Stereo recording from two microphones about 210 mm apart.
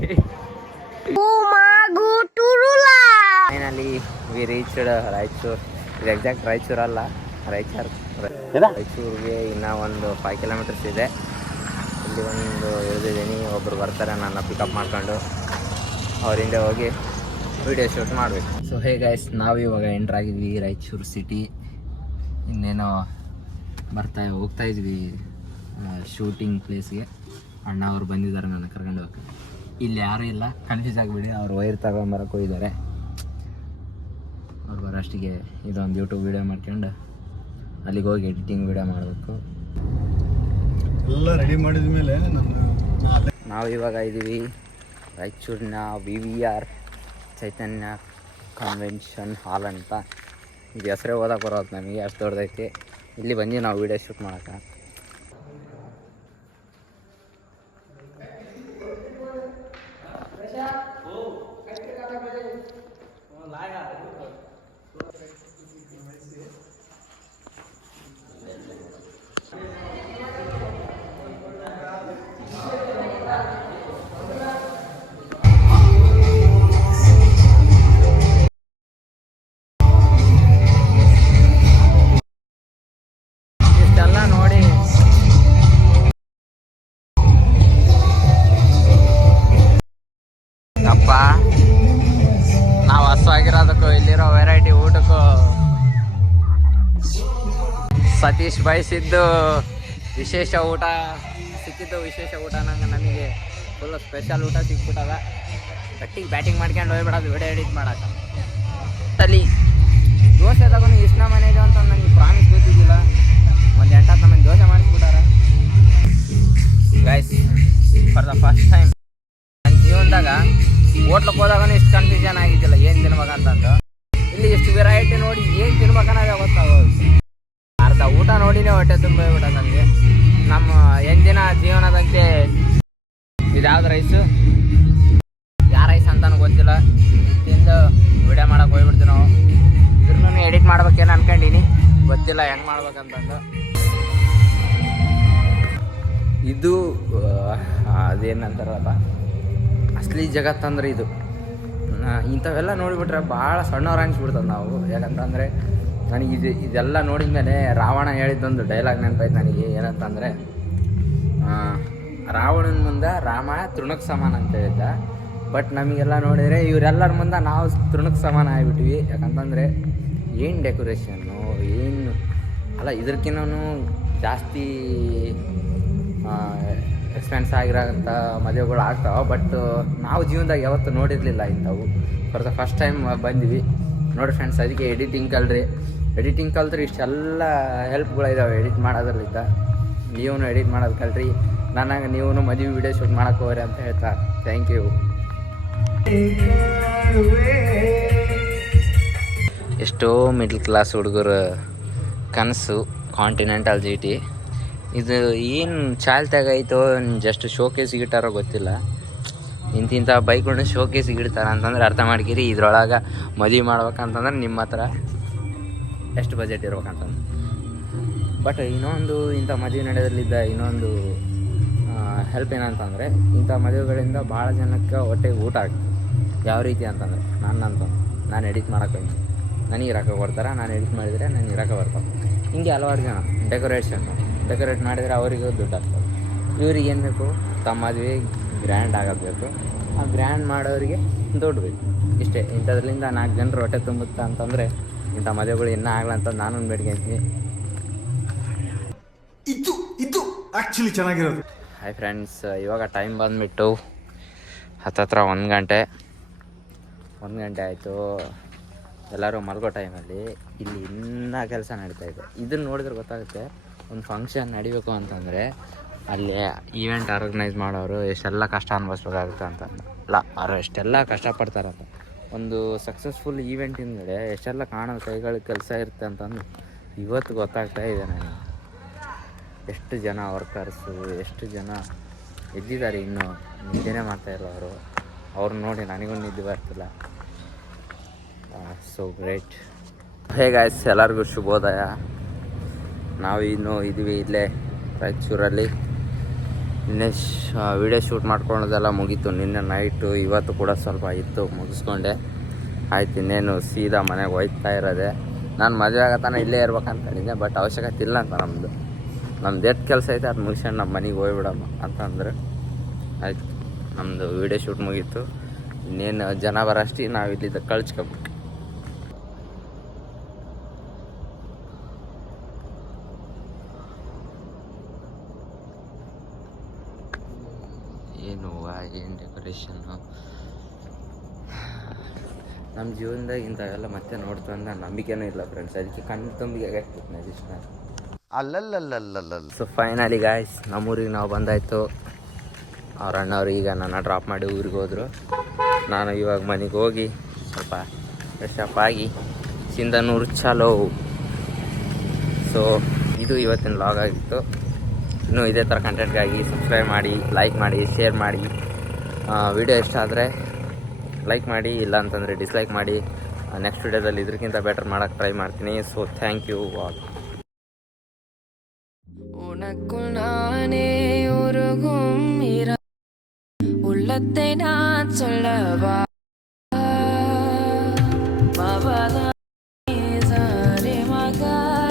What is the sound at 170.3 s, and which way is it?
A man's voice, 5° right (ahead or behind).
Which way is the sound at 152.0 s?
Centre (ahead or behind).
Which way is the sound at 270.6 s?
45° right (ahead or behind).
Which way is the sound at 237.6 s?
10° right (ahead or behind).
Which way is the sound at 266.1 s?
30° right (ahead or behind).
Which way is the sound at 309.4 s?
15° right (ahead or behind).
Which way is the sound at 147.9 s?
5° right (ahead or behind).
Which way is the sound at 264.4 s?
35° right (ahead or behind).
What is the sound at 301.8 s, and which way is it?
Speech, 20° right (ahead or behind).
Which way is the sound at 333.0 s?
10° right (ahead or behind).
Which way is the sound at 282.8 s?
10° right (ahead or behind).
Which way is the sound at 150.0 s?
Centre (ahead or behind).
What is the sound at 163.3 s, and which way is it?
A man's voice, 5° right (ahead or behind).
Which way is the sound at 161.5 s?
5° right (ahead or behind).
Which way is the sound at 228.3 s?
10° right (ahead or behind).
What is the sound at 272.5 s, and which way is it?
Speech, 25° right (ahead or behind).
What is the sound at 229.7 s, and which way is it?
Speech, 15° right (ahead or behind).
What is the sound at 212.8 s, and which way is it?
Speech, 30° right (ahead or behind).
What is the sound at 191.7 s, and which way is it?
Speech, 10° right (ahead or behind).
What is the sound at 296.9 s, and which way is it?
Speech, 10° right (ahead or behind).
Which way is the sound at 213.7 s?
15° right (ahead or behind).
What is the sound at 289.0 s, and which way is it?
Speech, 15° right (ahead or behind).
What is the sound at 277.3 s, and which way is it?
Speech, 20° right (ahead or behind).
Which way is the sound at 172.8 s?
5° right (ahead or behind).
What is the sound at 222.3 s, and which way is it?
Speech, 15° right (ahead or behind).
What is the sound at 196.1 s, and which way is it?
Music, centre (ahead or behind).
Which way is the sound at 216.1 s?
5° right (ahead or behind).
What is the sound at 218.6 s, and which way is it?
Speech, centre (ahead or behind).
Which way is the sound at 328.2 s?
5° right (ahead or behind).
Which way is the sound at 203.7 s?
5° right (ahead or behind).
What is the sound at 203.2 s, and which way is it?
Speech, 30° right (ahead or behind).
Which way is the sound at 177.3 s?
10° right (ahead or behind).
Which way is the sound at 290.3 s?
10° right (ahead or behind).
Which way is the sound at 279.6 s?
10° right (ahead or behind).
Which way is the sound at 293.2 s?
10° right (ahead or behind).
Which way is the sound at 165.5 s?
10° right (ahead or behind).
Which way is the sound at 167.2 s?
5° right (ahead or behind).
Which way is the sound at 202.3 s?
10° right (ahead or behind).